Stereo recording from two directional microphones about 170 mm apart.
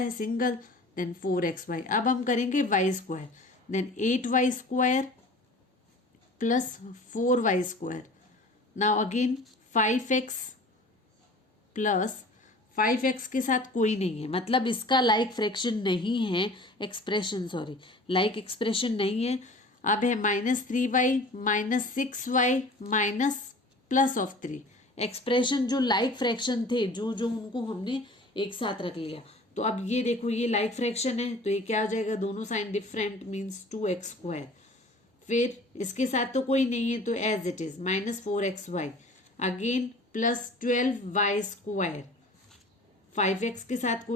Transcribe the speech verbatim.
Single, then four x Y. अब हम करेंगे Y square, then eight Y square plus four Y square. Now again five x plus five x के साथ कोई नहीं है, मतलब इसका लाइक फ्रैक्शन नहीं है, एक्सप्रेशन सॉरी लाइक एक्सप्रेशन नहीं है। अब है minus three Y minus six Y minus plus of three. Expression जो लाइक फ्रैक्शन थे जो जो उनको हमने एक साथ रख लिया। तो अब ये देखो ये लाइक फ्रैक्शन है तो ये क्या हो जाएगा, दोनों sign different means to x square. फिर इसके साथ तो कोई नहीं है तो as it is minus four x Y again plus twelve Y square. Five x के साथ कोई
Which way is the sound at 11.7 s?
50° left (ahead or behind).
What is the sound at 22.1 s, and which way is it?
A woman's voice, 50° left (ahead or behind).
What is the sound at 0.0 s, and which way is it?
A woman's voice, 55° left (ahead or behind).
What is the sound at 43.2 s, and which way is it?
Speech, 45° left (ahead or behind).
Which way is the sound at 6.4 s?
50° left (ahead or behind).